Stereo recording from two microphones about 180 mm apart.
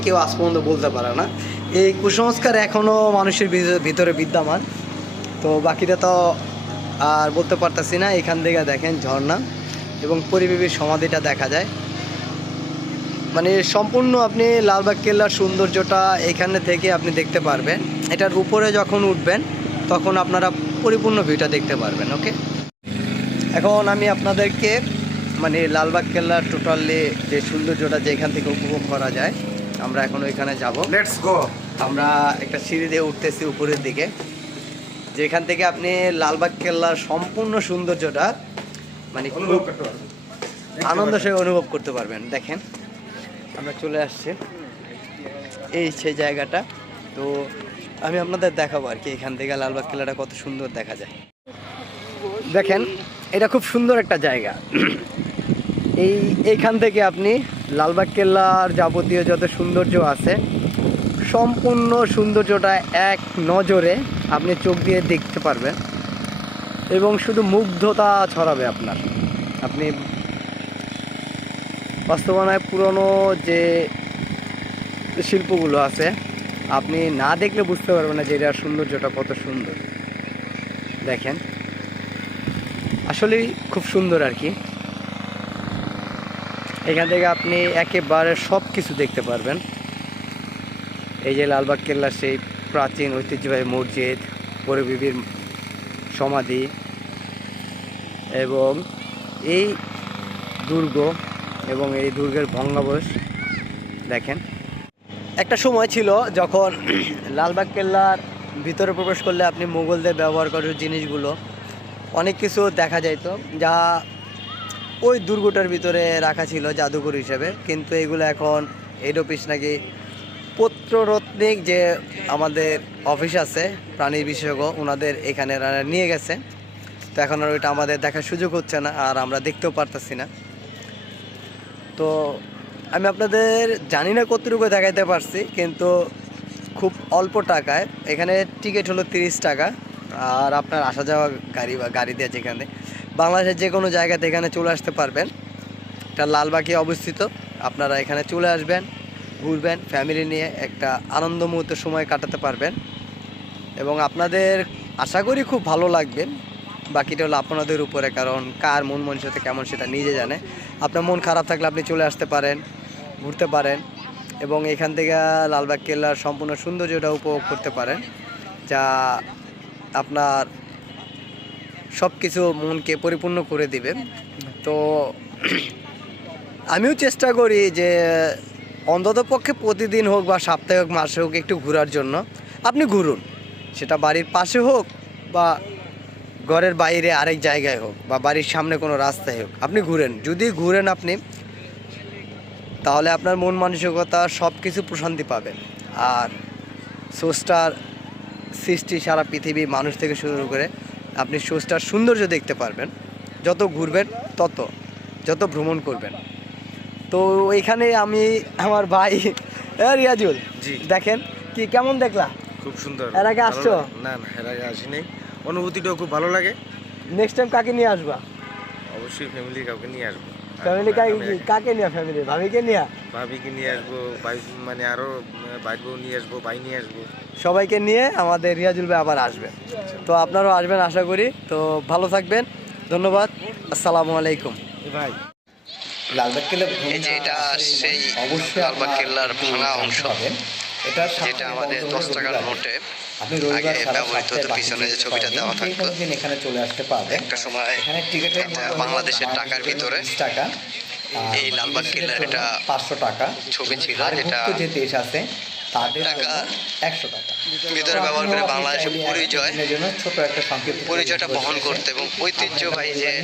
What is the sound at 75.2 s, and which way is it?
Speech, 5° left (ahead or behind).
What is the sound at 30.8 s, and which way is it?
Speech, 15° left (ahead or behind).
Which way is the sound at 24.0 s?
Centre (ahead or behind).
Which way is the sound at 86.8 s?
Centre (ahead or behind).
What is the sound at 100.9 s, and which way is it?
Speech, centre (ahead or behind).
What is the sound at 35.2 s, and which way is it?
Speech, centre (ahead or behind).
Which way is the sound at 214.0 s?
15° right (ahead or behind).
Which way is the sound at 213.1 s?
10° left (ahead or behind).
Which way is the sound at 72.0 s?
5° left (ahead or behind).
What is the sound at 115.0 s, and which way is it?
Speech, 15° left (ahead or behind).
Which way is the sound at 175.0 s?
5° left (ahead or behind).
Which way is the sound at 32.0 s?
Centre (ahead or behind).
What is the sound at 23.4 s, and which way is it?
Speech, centre (ahead or behind).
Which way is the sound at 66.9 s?
10° left (ahead or behind).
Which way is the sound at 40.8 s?
Centre (ahead or behind).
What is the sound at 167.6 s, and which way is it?
Speech, 10° left (ahead or behind).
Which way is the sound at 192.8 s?
5° left (ahead or behind).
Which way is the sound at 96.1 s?
5° left (ahead or behind).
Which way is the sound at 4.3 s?
15° left (ahead or behind).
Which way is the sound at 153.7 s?
5° left (ahead or behind).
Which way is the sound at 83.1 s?
5° left (ahead or behind).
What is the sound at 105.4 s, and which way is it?
Speech, 10° left (ahead or behind).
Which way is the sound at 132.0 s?
15° left (ahead or behind).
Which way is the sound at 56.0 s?
5° left (ahead or behind).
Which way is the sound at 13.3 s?
5° right (ahead or behind).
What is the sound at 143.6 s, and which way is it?
Speech, 5° left (ahead or behind).